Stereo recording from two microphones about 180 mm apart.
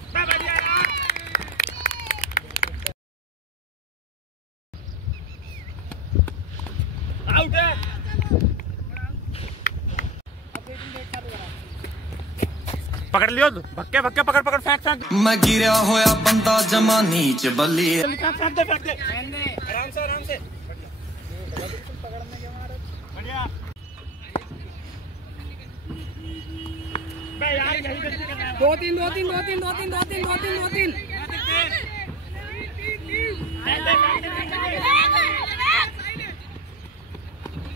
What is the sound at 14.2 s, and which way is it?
Speech, 15° left (ahead or behind).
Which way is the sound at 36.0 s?
65° left (ahead or behind).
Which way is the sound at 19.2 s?
20° left (ahead or behind).